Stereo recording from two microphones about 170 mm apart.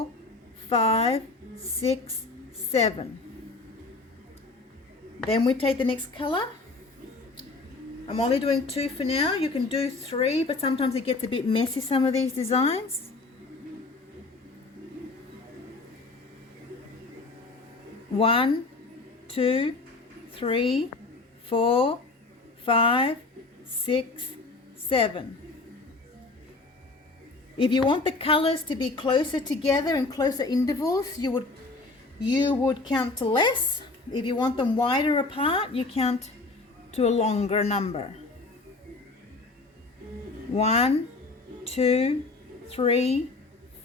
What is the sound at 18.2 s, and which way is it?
A woman's voice, 35° left (ahead or behind).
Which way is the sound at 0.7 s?
40° left (ahead or behind).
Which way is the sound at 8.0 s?
35° left (ahead or behind).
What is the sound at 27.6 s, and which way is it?
A woman's voice, 30° left (ahead or behind).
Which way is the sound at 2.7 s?
35° left (ahead or behind).